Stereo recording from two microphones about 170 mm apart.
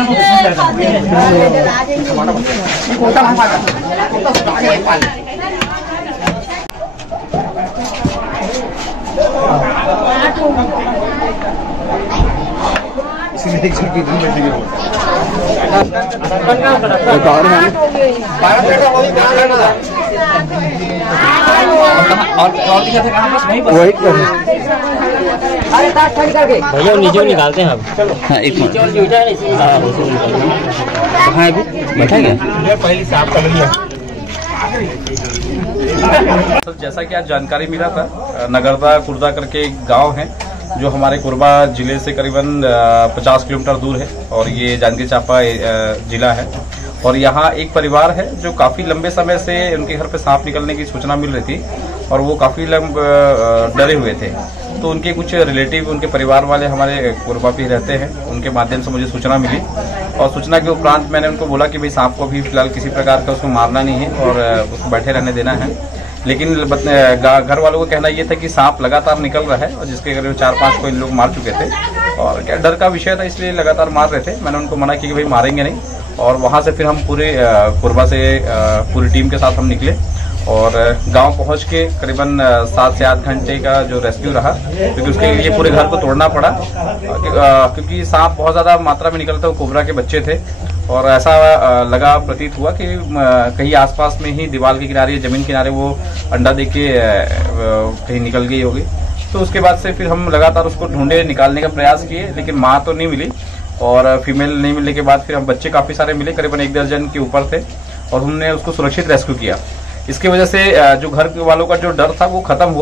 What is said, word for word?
भैया नीचे निकालते हैं अब। हाँ एक मिनट कहाँ है बैठा गया पहले से आपका लिया। तो जैसा कि आज जानकारी मिला था, नगरदा कुर्दा करके एक गांव है जो हमारे कोरबा जिले से करीबन पचास किलोमीटर दूर है और ये जांजगीर चांपा जिला है। और यहाँ एक परिवार है जो काफी लंबे समय से उनके घर पे सांप निकलने की सूचना मिल रही थी और वो काफी डरे हुए थे। तो उनके कुछ रिलेटिव, उनके परिवार वाले हमारे कोरबा पे रहते हैं, उनके माध्यम से मुझे सूचना मिली और सूचना के उपरांत मैंने उनको बोला कि भाई सांप को भी फिलहाल किसी प्रकार का उसको मारना नहीं है और उसको बैठे रहने देना है। लेकिन घर वालों का कहना ये था कि सांप लगातार निकल रहा है और जिसके करीब चार पांच को इन लोग मार चुके थे और क्या डर का विषय था इसलिए लगातार मार रहे थे। मैंने उनको मना किया कि भाई मारेंगे नहीं और वहाँ से फिर हम पूरे कोरबा से पूरी टीम के साथ हम निकले और गांव पहुंच के करीबन सात से आठ घंटे का जो रेस्क्यू रहा, क्योंकि उसके लिए पूरे घर को तोड़ना पड़ा क्योंकि सांप बहुत ज्यादा मात्रा में निकलता वो कोबरा के बच्चे थे और ऐसा लगा प्रतीत हुआ कि कहीं आसपास में ही दीवार के किनारे जमीन किनारे वो अंडा दे के कहीं निकल गई होगी। तो उसके बाद से फिर हम लगातार उसको ढूंढे, निकालने का प्रयास किए, लेकिन माँ तो नहीं मिली और फीमेल नहीं मिलने के बाद फिर हम बच्चे काफी सारे मिले, करीबन एक दर्जन के ऊपर थे और हमने उसको सुरक्षित रेस्क्यू किया। इसकी वजह से जो घर वालों का जो डर था वो खत्म हुआ।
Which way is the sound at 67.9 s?
5° left (ahead or behind).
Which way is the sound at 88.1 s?
Centre (ahead or behind).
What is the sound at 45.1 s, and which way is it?
A man's voice, centre (ahead or behind).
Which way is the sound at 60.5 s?
5° left (ahead or behind).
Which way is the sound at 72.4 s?
5° left (ahead or behind).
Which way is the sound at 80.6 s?
Centre (ahead or behind).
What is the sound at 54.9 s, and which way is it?
A man's voice, 5° left (ahead or behind).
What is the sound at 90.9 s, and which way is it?
A man's voice, centre (ahead or behind).